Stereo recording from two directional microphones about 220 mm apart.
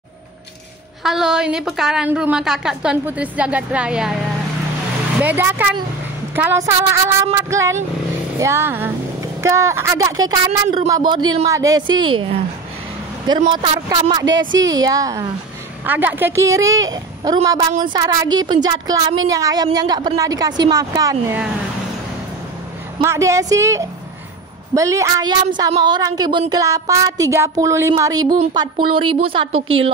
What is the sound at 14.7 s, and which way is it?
A woman's voice, 15° right (ahead or behind).